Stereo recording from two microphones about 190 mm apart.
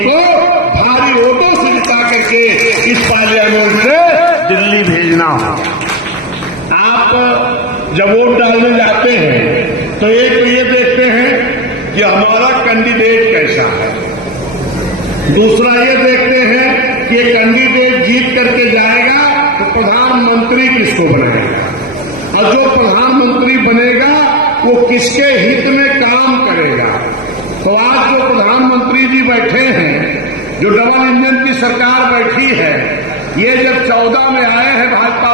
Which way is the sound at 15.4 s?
55° right (ahead or behind).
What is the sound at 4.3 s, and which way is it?
Music, 25° left (ahead or behind).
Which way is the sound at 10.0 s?
65° right (ahead or behind).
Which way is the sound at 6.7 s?
50° right (ahead or behind).